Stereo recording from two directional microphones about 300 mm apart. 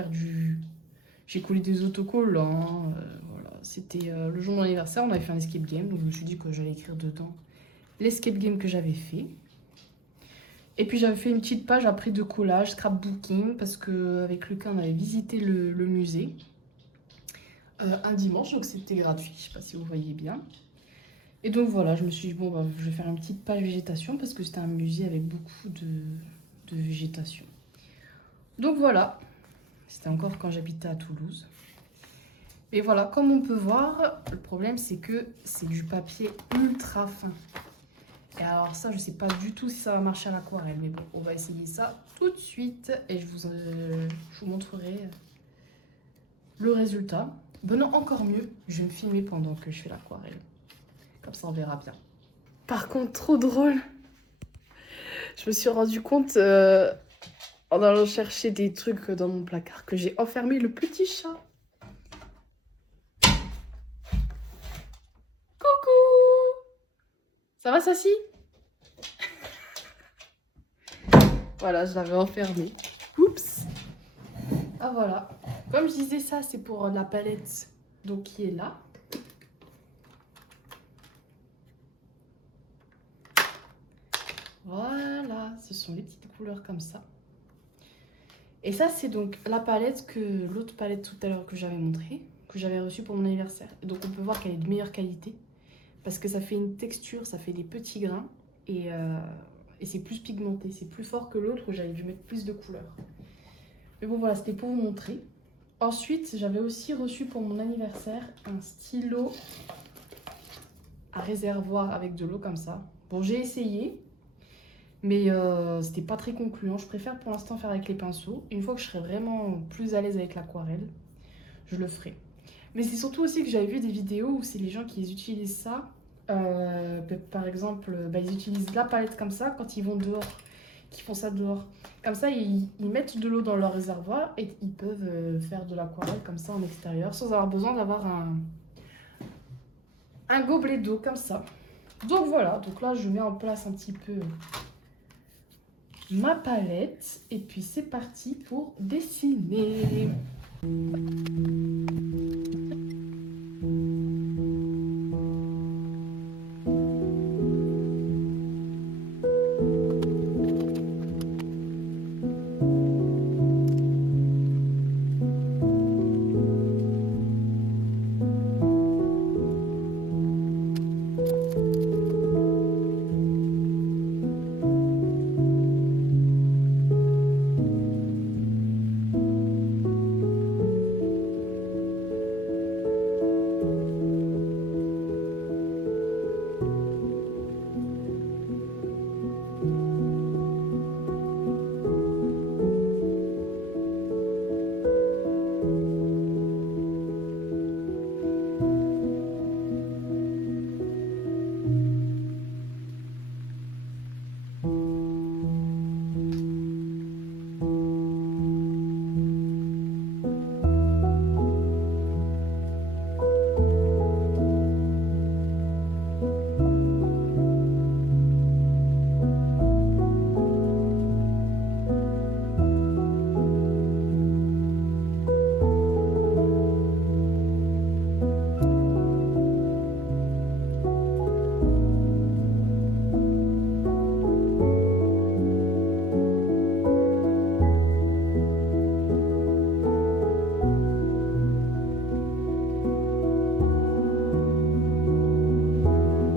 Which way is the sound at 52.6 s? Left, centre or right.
Centre.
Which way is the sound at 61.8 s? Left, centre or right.
Centre.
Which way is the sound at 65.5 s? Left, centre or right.
Centre.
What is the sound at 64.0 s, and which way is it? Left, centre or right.
Wood, centre.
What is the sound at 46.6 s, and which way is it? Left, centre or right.
Speech, right.